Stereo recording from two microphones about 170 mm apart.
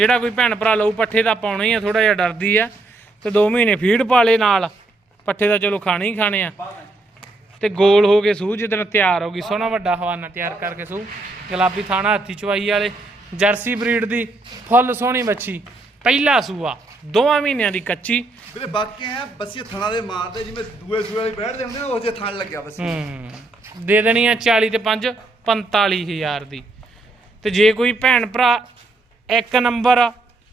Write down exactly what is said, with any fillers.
ਜਿਹੜਾ ਕੋਈ ਭੈਣ ਭਰਾ ਲਊ ਪੱਠੇ ਦਾ ਪਾਉਣਾ ਹੀ ਆ, ਥੋੜਾ ਜਿਹਾ ਡਰਦੀ ਆ ਤੇ ਦੋ ਮਹੀਨੇ ਫੀਡ ਪਾ ਲੇ ਨਾਲ, ਪੱਠੇ ਦਾ ਚਲੋ ਖਾਣੇ ਹੀ ਖਾਣੇ ਆ। ਤੇ ਗੋਲ ਹੋ ਕੇ ਸੂਹ ਜਿੱਦਣ ਤਿਆਰ ਹੋ ਗਈ, ਸੋਹਣਾ ਵੱਡਾ ਹਵਾਨਾ ਤਿਆਰ ਕਰਕੇ ਸੂਹ, ਗੁਲਾਬੀ ਥਾਣਾ ਹੱਥੀ ਚਵਾਈ ਵਾਲੇ, ਜਰਸੀ ਬਰੀਡ ਦੀ ਫੁੱਲ ਸੋਹਣੀ ਬੱਚੀ, ਪਹਿਲਾ ਸੂਆ ਦੋਵਾਂ ਮਹੀਨਿਆਂ ਦੀ ਕੱਚੀ ਵੀਰੇ। ਬਾਕੀ ਆ ਬੱਸੀਆਂ ਥਣਾ ਦੇ ਮਾਰਦੇ ਜਿਵੇਂ ਦੂਏ ਸੂਏ ਵਾਲੀ ਬੈਠਦੇ ਹੁੰਦੇ ਨੇ, ਉਹ ਜੇ ਥਣ ਲੱਗਿਆ ਬੱਸੀ ਹੂੰ ਦੇ ਦੇਣੀ ਆ ਚਾਲੀ ਤੇ ਪੰਜ ਪੰਤਾਲੀ ਹਜ਼ਾਰ ਦੀ। ਤੇ ਜੇ ਕੋਈ ਭੈਣ ਭਰਾ ਇੱਕ ਨੰਬਰ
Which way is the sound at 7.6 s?
5° left (ahead or behind).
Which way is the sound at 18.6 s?
30° left (ahead or behind).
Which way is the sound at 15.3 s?
10° right (ahead or behind).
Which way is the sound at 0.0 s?
5° left (ahead or behind).